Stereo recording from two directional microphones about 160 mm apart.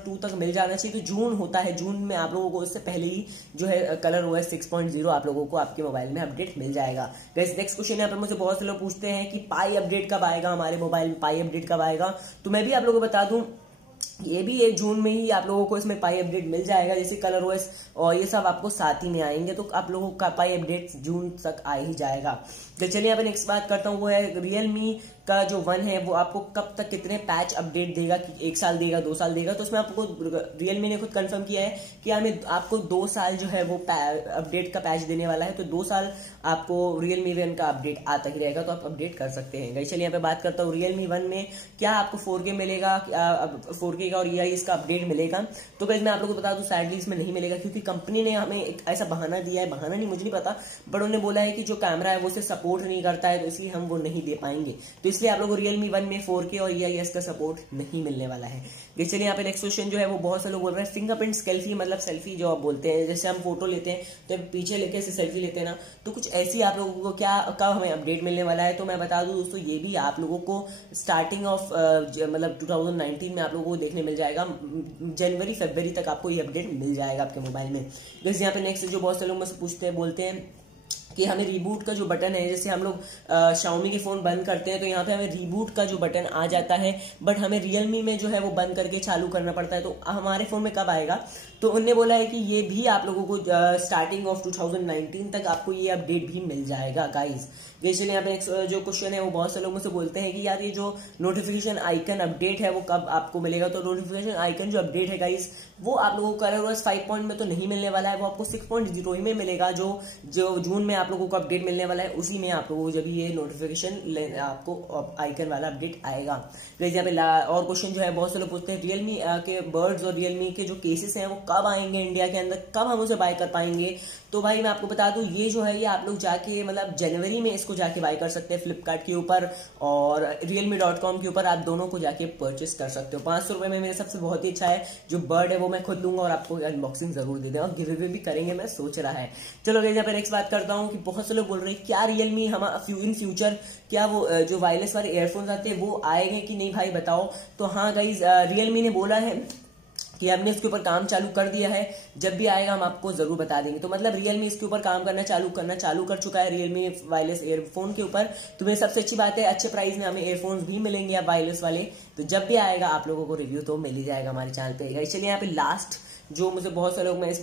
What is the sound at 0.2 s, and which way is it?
Speech, 25° right (ahead or behind).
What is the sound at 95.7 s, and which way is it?
Speech, 20° right (ahead or behind).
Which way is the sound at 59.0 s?
15° right (ahead or behind).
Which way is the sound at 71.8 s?
25° right (ahead or behind).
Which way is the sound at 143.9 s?
25° right (ahead or behind).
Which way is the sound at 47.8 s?
20° right (ahead or behind).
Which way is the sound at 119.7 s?
25° right (ahead or behind).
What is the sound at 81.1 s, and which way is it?
Speech, 25° right (ahead or behind).